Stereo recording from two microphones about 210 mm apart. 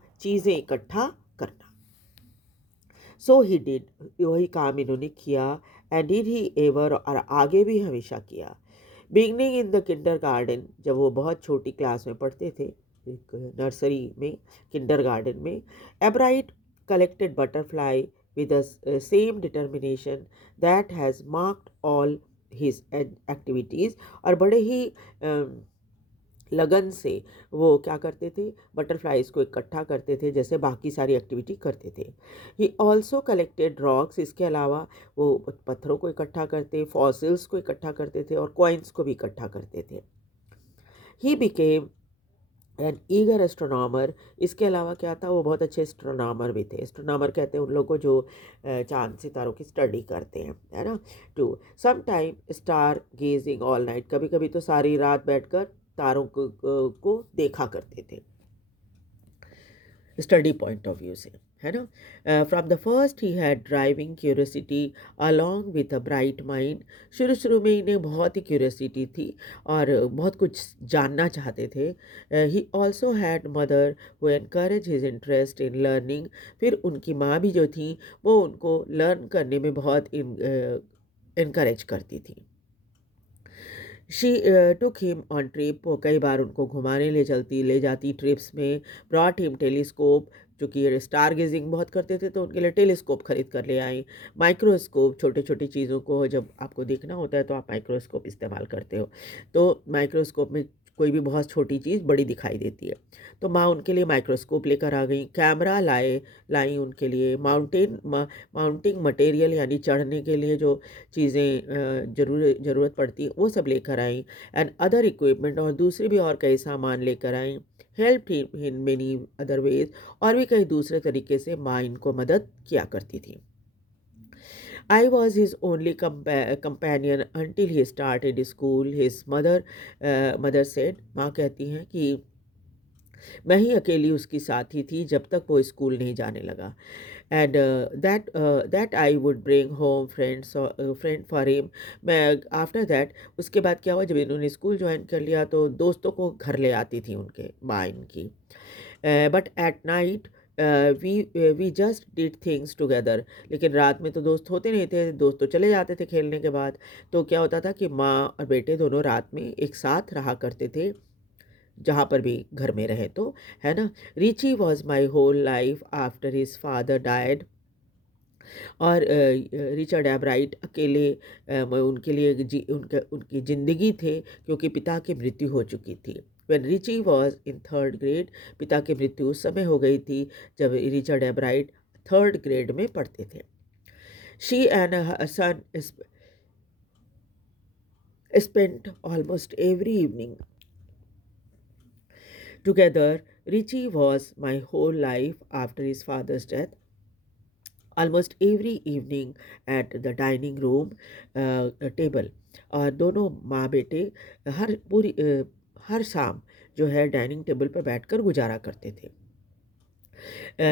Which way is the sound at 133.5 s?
40° left (ahead or behind).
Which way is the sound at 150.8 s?
30° left (ahead or behind).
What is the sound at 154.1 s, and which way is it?
Speech, 40° left (ahead or behind).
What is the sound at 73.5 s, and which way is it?
Speech, 40° left (ahead or behind).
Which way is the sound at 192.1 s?
30° left (ahead or behind).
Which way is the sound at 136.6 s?
40° left (ahead or behind).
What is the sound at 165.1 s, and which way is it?
Speech, 45° left (ahead or behind).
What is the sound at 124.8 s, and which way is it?
Speech, 45° left (ahead or behind).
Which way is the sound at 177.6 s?
40° left (ahead or behind).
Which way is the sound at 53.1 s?
35° left (ahead or behind).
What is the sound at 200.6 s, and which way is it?
Speech, 40° left (ahead or behind).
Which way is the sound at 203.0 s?
40° left (ahead or behind).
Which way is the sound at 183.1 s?
25° left (ahead or behind).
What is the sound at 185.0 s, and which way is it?
Speech, 25° left (ahead or behind).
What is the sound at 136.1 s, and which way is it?
Speech, 25° left (ahead or behind).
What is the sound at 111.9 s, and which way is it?
Speech, 35° left (ahead or behind).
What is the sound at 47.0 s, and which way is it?
Speech, 35° left (ahead or behind).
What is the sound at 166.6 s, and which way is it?
Speech, 40° left (ahead or behind).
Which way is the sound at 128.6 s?
30° left (ahead or behind).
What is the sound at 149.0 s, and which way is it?
Speech, 25° left (ahead or behind).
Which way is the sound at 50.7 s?
25° left (ahead or behind).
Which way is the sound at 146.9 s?
20° left (ahead or behind).